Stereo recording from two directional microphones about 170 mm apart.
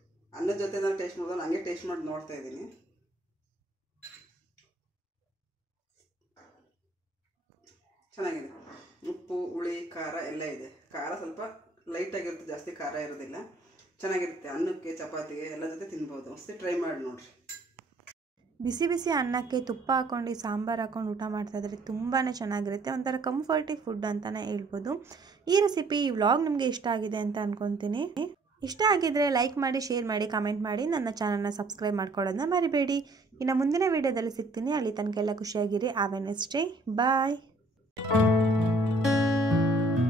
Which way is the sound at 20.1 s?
25° right (ahead or behind).